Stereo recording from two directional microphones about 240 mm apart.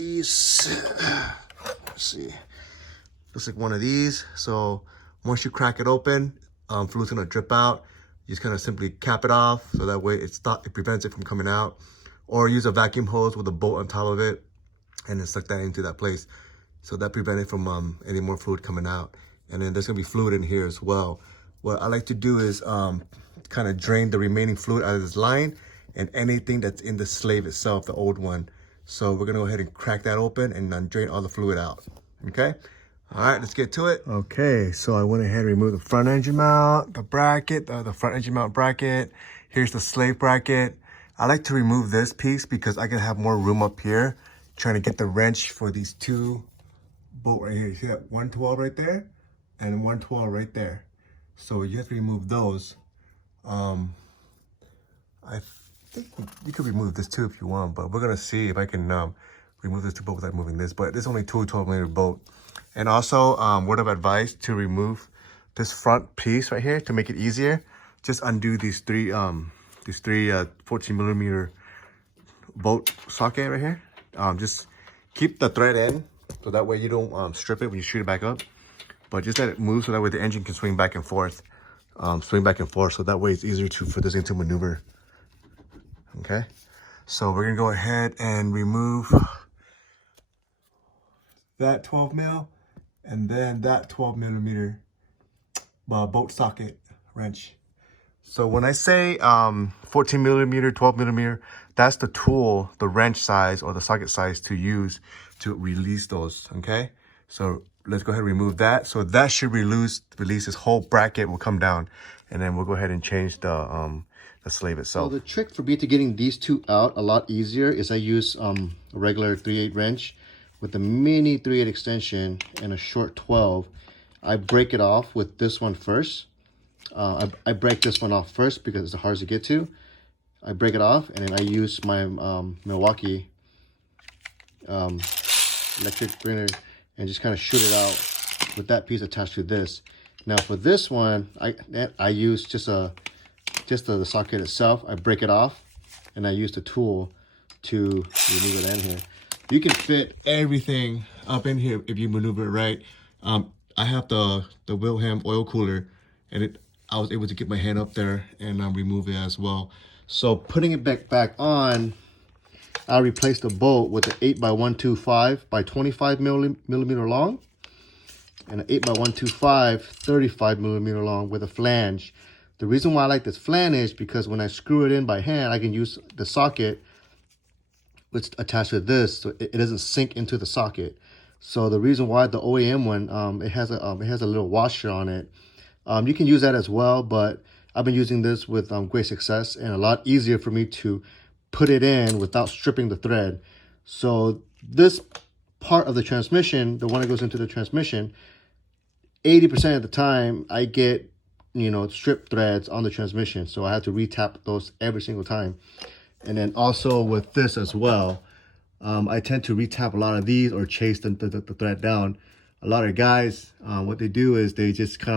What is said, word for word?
These, let's see, looks like one of these. So once you crack it open, um, fluid's gonna drip out. You just kind of simply cap it off, so that way it stop, it prevents it from coming out. Or use a vacuum hose with a bolt on top of it, and then suck that into that place. So that prevents it from um, any more fluid coming out. And then there's gonna be fluid in here as well. What I like to do is um, kind of drain the remaining fluid out of this line and anything that's in the slave itself, the old one. So we're gonna go ahead and crack that open and then drain all the fluid out, okay? All right, let's get to it. Okay, so I went ahead and removed the front engine mount, the bracket, uh, the front engine mount bracket. Here's the slave bracket. I like to remove this piece because I can have more room up here trying to get the wrench for these two bolts right here. You see that one twelve right there and one twelve right there. So you have to remove those. Um, I think you could remove this too if you want, but we're gonna see if I can um, remove this two bolt without moving this. But this is only two twelve millimeter bolt. And also, um, word of advice to remove this front piece right here to make it easier. Just undo these three, um, these three uh, fourteen millimeter bolt socket right here. Um, just keep the thread in, so that way you don't um, strip it when you shoot it back up. But just let it move, so that way the engine can swing back and forth, um, swing back and forth. So that way it's easier to for this thing to maneuver. Okay, so we're gonna go ahead and remove that twelve mil. And then that twelve millimeter uh, bolt socket wrench. So when I say um, fourteen millimeter, twelve millimeter, that's the tool, the wrench size or the socket size to use to release those, okay? So let's go ahead and remove that. So that should release, release this whole bracket will come down, and then we'll go ahead and change the, um, the slave itself. So the trick for me to getting these two out a lot easier is I use um, a regular three eight wrench with a mini three eight extension and a short twelve. I break it off with this one first. Uh, I, I break this one off first because it's the hardest to get to. I break it off, and then I use my um, Milwaukee um, electric printer and just kind of shoot it out with that piece attached to this. Now for this one, I I use just a just the, the socket itself. I break it off, and I use the tool to remove it in here. You can fit everything up in here if you maneuver it right. Um, I have the, the Wilhelm oil cooler, and it I was able to get my hand up there and um, remove it as well. So putting it back, back on, I replaced the bolt with an eight by one twenty-five by twenty-five millimeter long, and an eight by one twenty-five, thirty-five millimeter long with a flange. The reason why I like this flange is because when I screw it in by hand, I can use the socket which attached to this, so it, it doesn't sink into the socket. So the reason why the O E M one, um, it has a um, it has a little washer on it. Um, you can use that as well, but I've been using this with um, great success, and a lot easier for me to put it in without stripping the thread. So this part of the transmission, the one that goes into the transmission, eighty percent of the time I get, you know, strip threads on the transmission, so I have to re-tap those every single time. And then also with this as well, um, I tend to re-tap a lot of these or chase the, the, the thread down. A lot of guys, uh, what they do is they just kind of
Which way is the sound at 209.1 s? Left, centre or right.
Centre.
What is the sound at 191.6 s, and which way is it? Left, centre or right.
Speech, centre.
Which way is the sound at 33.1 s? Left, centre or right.
Centre.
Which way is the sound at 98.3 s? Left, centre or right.
Centre.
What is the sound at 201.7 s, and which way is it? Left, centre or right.
Speech, centre.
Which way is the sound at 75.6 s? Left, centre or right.
Centre.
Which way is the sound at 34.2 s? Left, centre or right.
Centre.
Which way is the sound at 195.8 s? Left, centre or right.
Centre.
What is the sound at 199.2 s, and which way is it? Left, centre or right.
Speech, centre.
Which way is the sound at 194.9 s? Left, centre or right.
Centre.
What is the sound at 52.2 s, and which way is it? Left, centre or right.
Speech, right.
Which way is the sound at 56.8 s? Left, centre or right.
Centre.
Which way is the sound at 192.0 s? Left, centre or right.
Centre.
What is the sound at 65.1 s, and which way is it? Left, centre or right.
Speech, left.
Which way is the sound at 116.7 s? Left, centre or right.
Left.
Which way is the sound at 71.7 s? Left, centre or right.
Centre.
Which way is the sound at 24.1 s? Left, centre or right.
Centre.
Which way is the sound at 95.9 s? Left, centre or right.
Right.